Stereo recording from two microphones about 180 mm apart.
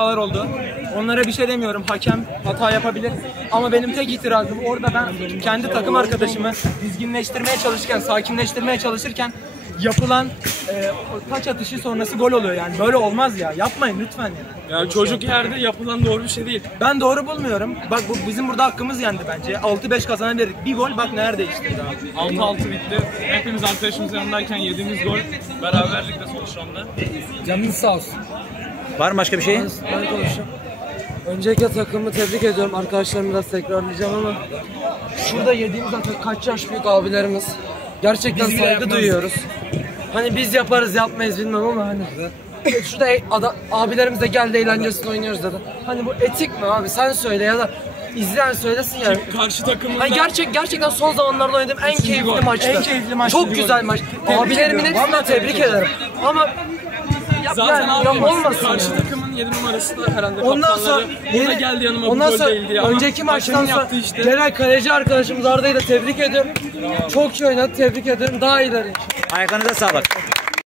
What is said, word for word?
oldu. Onlara bir şey demiyorum. Hakem hata yapabilir. Ama benim tek itirazım orada ben kendi takım arkadaşımı dizginleştirmeye çalışırken, sakinleştirmeye çalışırken yapılan e, taç atışı sonrası gol oluyor yani. Böyle olmaz ya. Yapmayın lütfen yani. Yani çocuk yerde yapılan doğru bir şey değil. Ben doğru bulmuyorum. Bak bu bizim burada hakkımız yendi bence. altı beş kazanabilirdik. Bir gol bak nerede işte. altı altı bitti. Hepimiz arkadaşımızın yanındayken yediğimiz gol beraberlikle sonuçlandı. Canınız sağ olsun. Var mı başka bir şey? Ben, ben konuşacağım. Öncelikle takımı tebrik ediyorum. Arkadaşlarımı biraz tekrarlayacağım ama şurada yediğimiz zaten kaç yaş büyük abilerimiz. Gerçekten biz saygı duyuyoruz. Hani biz yaparız yapmayız bilmem ama hani şurada adam, abilerimiz de geldi eğlencesini oynuyoruz dedi. Hani bu etik mi abi sen söyle ya da izleyen söylesin yani. Karşı takımında... Hani gerçek, gerçekten son zamanlarda oynadığım en keyifli gol. maçtı. En keyifli maçtı. Çok güzel maç. Abilerimin hepsinden tebrik ederim. Ama zaten yani, abi olmasın karşı yani. Takımın yedi numarası da herhalde ondan sonra yine geldi yanıma bu gol değildi ya. Önceki maçtan sonra işte. Genel kaleci arkadaşımız Arda'yı da tebrik ediyorum. Bravo. Çok iyi oynadı, tebrik ederim. Daha ileri. Ayaklarınıza sağlık.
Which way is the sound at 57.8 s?
20° right (ahead or behind).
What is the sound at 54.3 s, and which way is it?
Speech, 15° right (ahead or behind).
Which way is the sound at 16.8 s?
10° left (ahead or behind).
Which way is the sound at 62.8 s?
15° left (ahead or behind).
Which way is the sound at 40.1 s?
5° left (ahead or behind).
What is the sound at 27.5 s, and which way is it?
Speech, 65° left (ahead or behind).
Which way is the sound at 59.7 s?
5° right (ahead or behind).